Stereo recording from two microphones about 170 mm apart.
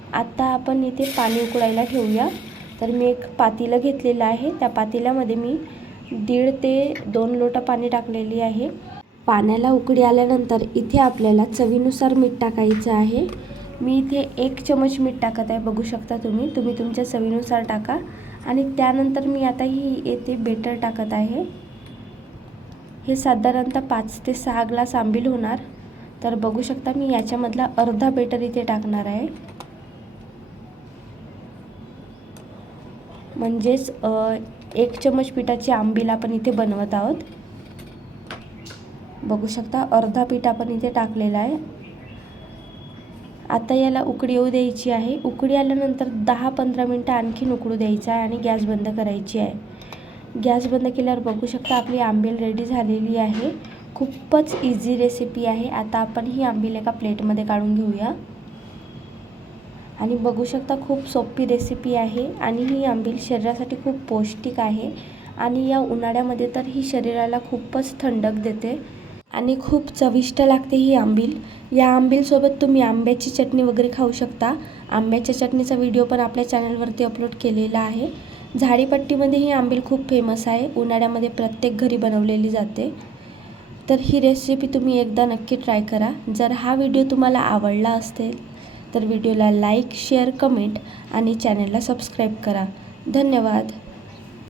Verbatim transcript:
आता आपण इथे पाणी उकळायला ठेवूया। तर मी एक पातेलं घेतलेलं आहे, त्या पातेल्यामध्ये मी दीड ते दोन लोटा पाणी टाकलेली आहे। पाण्याला उकळी आल्यानंतर इथे आपल्याला चवीनुसार मीठ टाकायचं आहे। मी इथे एक चमच मीठ टाकत आहे, बघू शकता तुम्ही तुम्ही तुमच्या चवीनुसार टाका। आणि त्यानंतर मी आता ही येथे बेटर टाकत आहे। हे साधारणतः पाच ते सहा ग्लास आंबील होणार। तर बघू शकता मी याच्यामधला अर्धा बेटर इथे टाकणार आहे, म्हणजेच एक चमच पिठाची आंबील आपण इथे बनवत आहोत। बघू शकता अर्धा पीठ आपण इथे टाकलेला आहे। आता याला उकळी येऊ द्यायची आहे। उकळी आल्यानंतर दहा पंधरा मिनटं आणखीन उकळू द्यायचं आहे आणि गॅस बंद करायची आहे। गॅस बंद केल्यावर बघू शकता आपली आंबील रेडी झालेली आहे। खूपच इझी रेसिपी आहे। आता आपण ही आंबील एका प्लेटमध्ये काढून घेऊया। आणि बघू शकता खूप सोपी रेसिपी आहे आणि ही आंबील शरीरासाठी खूप पौष्टिक आहे आणि या उन्हाळ्यामध्ये तर ही शरीराला खूपच थंडक देते आणि खूप चविष्ट लागते ही आंबील। या आंबीलसोबत तुम्ही आंब्याची चटणी वगैरे खाऊ शकता। आंब्याच्या चटणीचा व्हिडिओ पण आपल्या चॅनलवरती अपलोड केलेला आहे। झाडीपट्टीमध्ये ही आंबील खूप फेमस आहे, उन्हाळ्यामध्ये प्रत्येक घरी बनवलेली जाते। तर ही रेसिपी तुम्ही एकदा नक्की ट्राय करा। जर हा व्हिडिओ तुम्हाला आवडला असेल तर व्हिडिओला लाईक शेअर कमेंट आणि चॅनलला सबस्क्राईब करा। धन्यवाद।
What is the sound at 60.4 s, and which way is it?
A woman's voice, 10° right (ahead or behind).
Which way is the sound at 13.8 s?
10° right (ahead or behind).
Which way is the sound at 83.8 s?
35° right (ahead or behind).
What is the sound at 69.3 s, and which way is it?
A woman's voice, 30° right (ahead or behind).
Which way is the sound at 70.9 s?
35° right (ahead or behind).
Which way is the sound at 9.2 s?
30° right (ahead or behind).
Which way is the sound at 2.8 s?
10° right (ahead or behind).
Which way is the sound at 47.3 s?
10° right (ahead or behind).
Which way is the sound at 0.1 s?
10° right (ahead or behind).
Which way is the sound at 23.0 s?
10° right (ahead or behind).